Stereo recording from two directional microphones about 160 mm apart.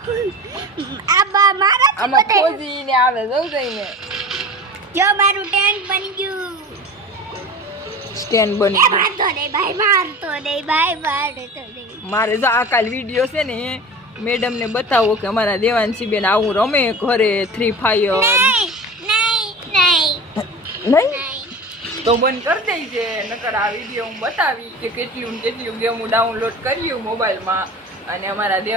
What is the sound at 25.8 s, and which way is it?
A man's voice, 10° right (ahead or behind).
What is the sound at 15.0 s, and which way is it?
Speech, 5° left (ahead or behind).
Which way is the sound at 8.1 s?
20° left (ahead or behind).